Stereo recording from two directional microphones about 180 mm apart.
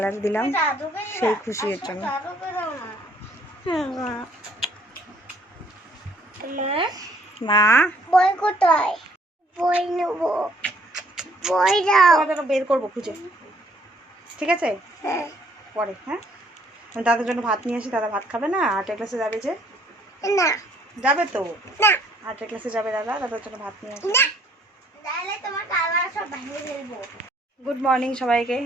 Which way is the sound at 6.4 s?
50° right (ahead or behind).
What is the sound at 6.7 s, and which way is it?
Speech, 30° right (ahead or behind).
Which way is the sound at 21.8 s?
15° left (ahead or behind).